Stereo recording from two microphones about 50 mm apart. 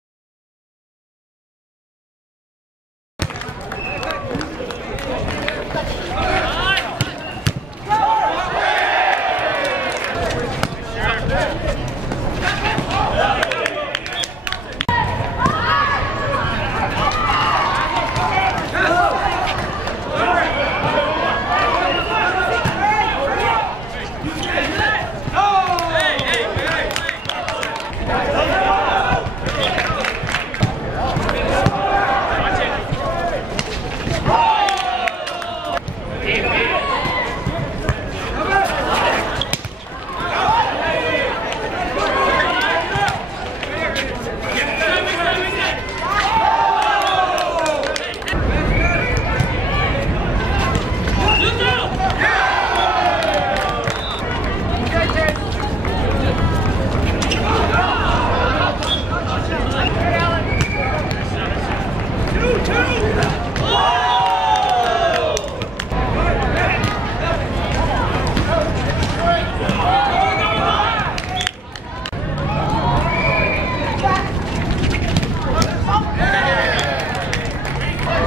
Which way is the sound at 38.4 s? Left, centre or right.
Right.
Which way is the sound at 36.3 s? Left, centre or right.
Right.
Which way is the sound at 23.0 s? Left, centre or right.
Right.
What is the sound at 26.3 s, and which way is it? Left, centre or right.
Music, centre.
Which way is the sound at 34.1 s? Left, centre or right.
Right.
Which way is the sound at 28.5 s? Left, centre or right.
Right.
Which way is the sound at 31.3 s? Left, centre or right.
Centre.